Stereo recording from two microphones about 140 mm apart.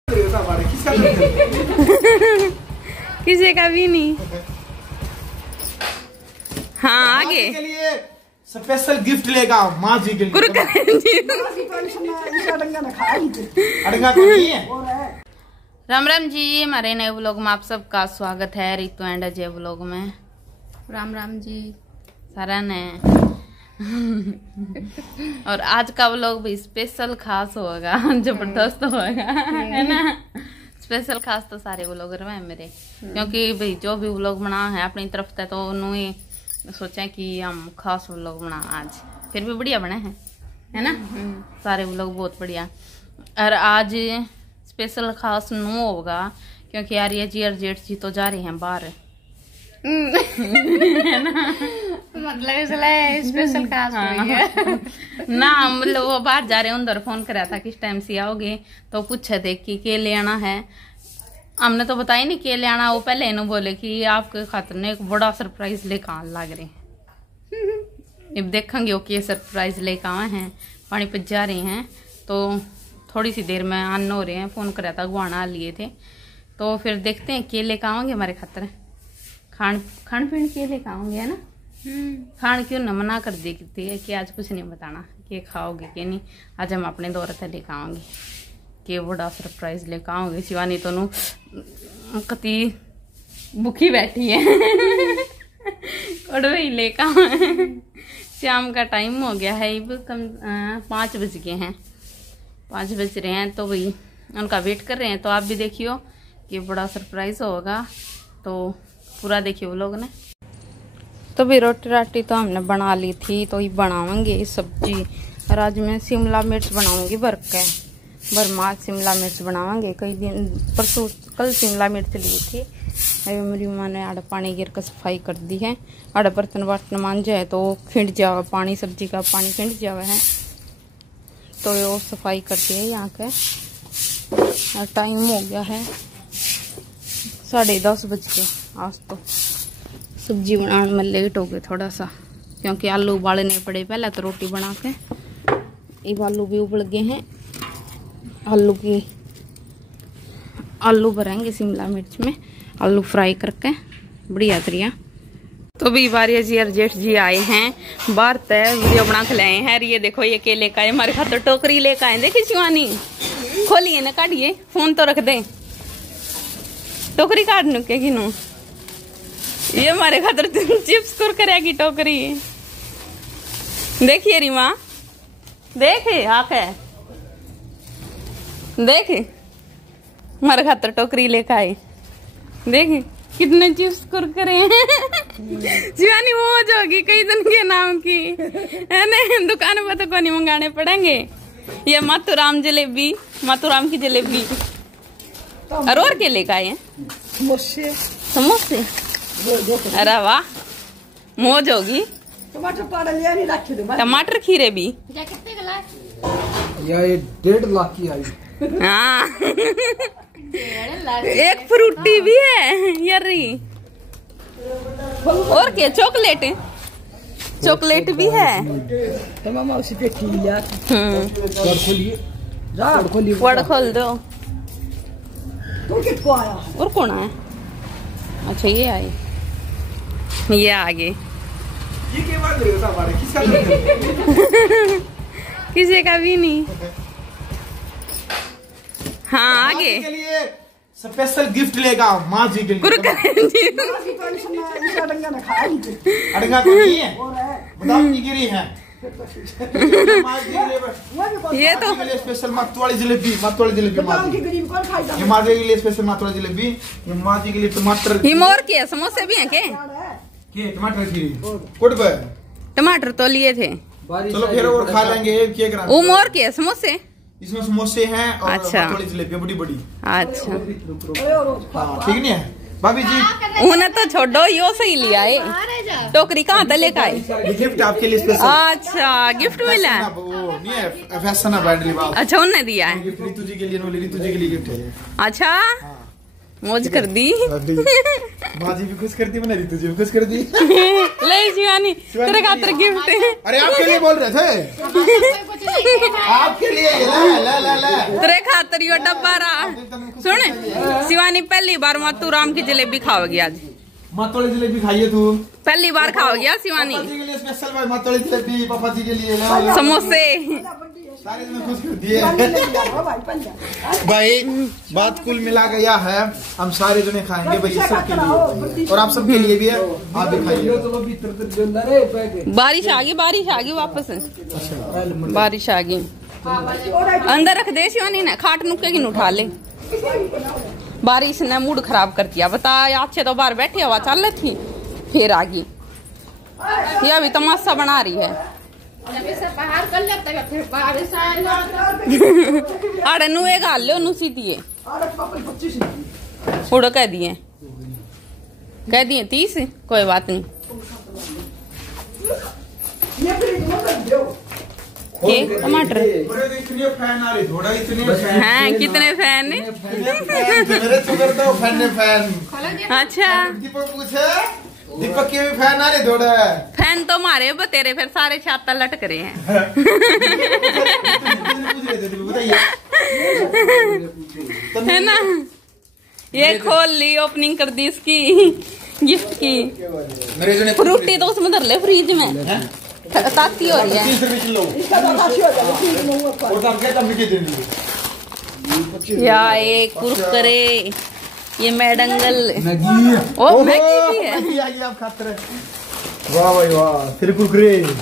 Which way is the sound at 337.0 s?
20° right (ahead or behind).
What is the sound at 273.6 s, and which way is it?
A woman's voice, 20° right (ahead or behind).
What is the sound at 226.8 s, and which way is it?
Speech, 40° right (ahead or behind).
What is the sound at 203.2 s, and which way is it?
A woman's voice, 20° right (ahead or behind).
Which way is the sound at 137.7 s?
15° right (ahead or behind).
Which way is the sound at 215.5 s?
10° left (ahead or behind).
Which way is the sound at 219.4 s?
90° right.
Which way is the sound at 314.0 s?
90° right.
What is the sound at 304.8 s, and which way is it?
A woman's voice, 10° right (ahead or behind).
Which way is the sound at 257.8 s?
Centre (ahead or behind).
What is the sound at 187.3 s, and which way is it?
A woman's voice, 20° right (ahead or behind).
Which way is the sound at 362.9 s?
10° right (ahead or behind).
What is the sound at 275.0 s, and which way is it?
A woman's voice, 25° right (ahead or behind).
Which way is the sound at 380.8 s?
25° right (ahead or behind).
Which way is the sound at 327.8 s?
15° right (ahead or behind).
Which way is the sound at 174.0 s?
15° right (ahead or behind).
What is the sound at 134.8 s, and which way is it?
Speech, 25° right (ahead or behind).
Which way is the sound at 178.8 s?
35° right (ahead or behind).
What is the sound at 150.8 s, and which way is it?
Speech, centre (ahead or behind).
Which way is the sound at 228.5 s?
35° right (ahead or behind).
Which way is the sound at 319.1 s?
20° right (ahead or behind).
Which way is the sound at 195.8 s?
10° right (ahead or behind).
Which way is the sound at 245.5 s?
10° right (ahead or behind).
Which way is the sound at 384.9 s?
50° left (ahead or behind).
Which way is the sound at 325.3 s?
20° right (ahead or behind).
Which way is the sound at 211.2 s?
20° right (ahead or behind).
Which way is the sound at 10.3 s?
15° right (ahead or behind).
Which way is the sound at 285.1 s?
15° right (ahead or behind).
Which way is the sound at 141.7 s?
10° right (ahead or behind).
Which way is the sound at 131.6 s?
10° left (ahead or behind).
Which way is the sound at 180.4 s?
15° right (ahead or behind).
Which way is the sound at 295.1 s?
15° right (ahead or behind).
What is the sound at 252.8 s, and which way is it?
A man's voice, 5° left (ahead or behind).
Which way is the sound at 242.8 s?
15° right (ahead or behind).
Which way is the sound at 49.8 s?
25° right (ahead or behind).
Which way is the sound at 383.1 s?
20° right (ahead or behind).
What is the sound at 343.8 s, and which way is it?
A woman's voice, 35° right (ahead or behind).